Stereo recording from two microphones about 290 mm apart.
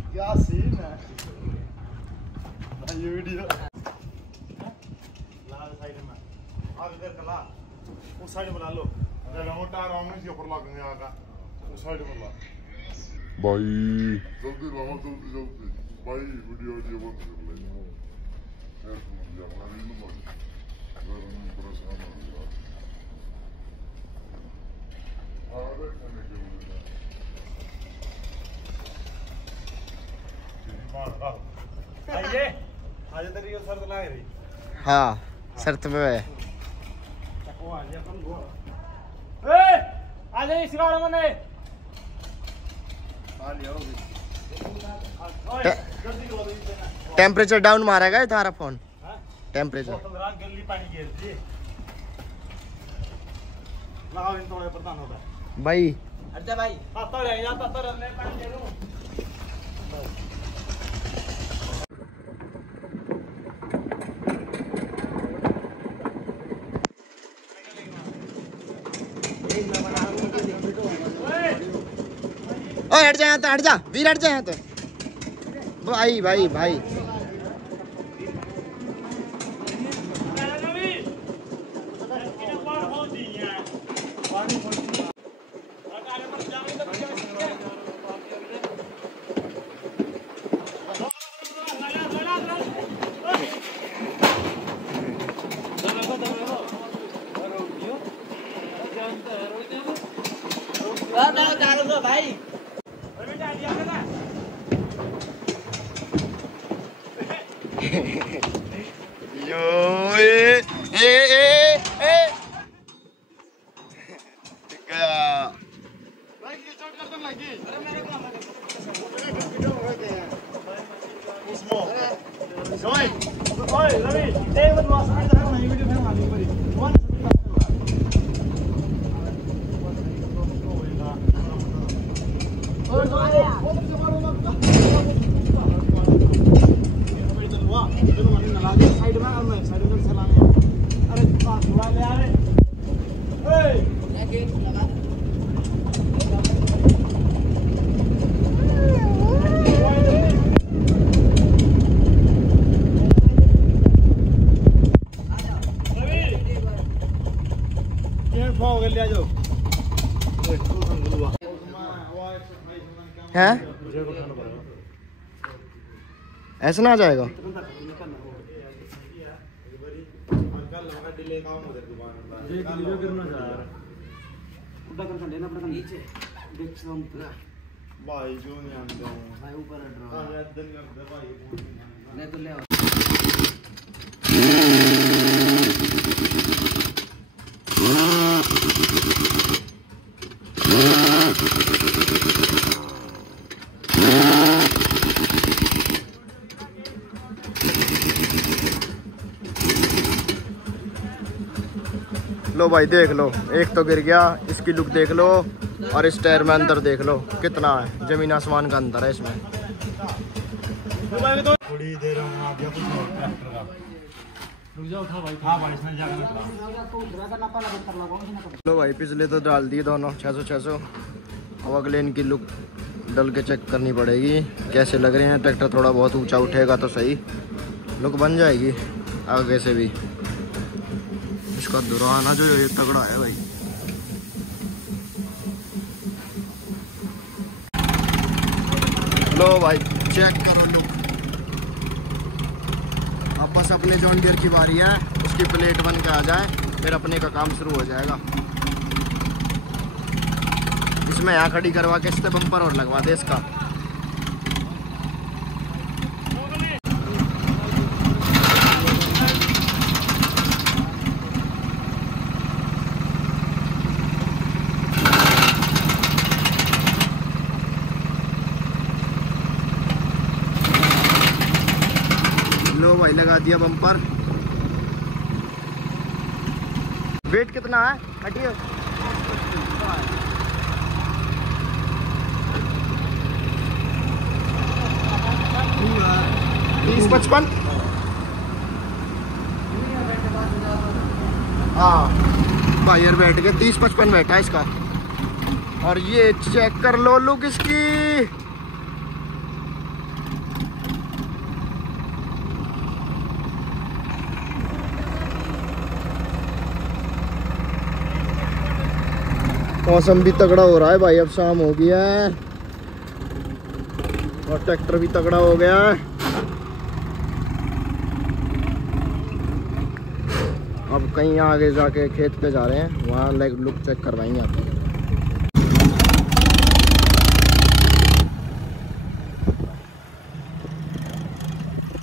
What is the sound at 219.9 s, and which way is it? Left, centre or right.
Speech, left.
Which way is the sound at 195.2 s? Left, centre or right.
Right.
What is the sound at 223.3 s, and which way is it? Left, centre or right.
Speech, centre.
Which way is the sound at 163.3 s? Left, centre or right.
Centre.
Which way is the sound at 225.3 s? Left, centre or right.
Left.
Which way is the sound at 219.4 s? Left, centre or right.
Left.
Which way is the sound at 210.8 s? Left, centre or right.
Right.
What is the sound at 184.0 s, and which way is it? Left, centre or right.
Chainsaw, right.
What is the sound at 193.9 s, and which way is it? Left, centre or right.
Chainsaw, right.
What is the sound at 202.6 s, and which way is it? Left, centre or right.
Speech, centre.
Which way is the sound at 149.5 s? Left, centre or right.
Right.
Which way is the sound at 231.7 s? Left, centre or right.
Left.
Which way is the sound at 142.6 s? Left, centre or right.
Centre.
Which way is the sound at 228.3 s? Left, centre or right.
Centre.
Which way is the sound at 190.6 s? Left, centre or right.
Right.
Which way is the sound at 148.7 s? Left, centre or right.
Centre.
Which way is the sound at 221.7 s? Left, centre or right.
Left.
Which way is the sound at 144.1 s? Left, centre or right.
Right.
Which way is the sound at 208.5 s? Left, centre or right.
Left.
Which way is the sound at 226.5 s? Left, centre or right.
Centre.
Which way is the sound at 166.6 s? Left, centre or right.
Centre.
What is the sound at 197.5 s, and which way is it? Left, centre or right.
Vehicle, right.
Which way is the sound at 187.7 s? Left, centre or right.
Right.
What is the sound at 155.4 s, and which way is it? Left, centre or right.
Vehicle, right.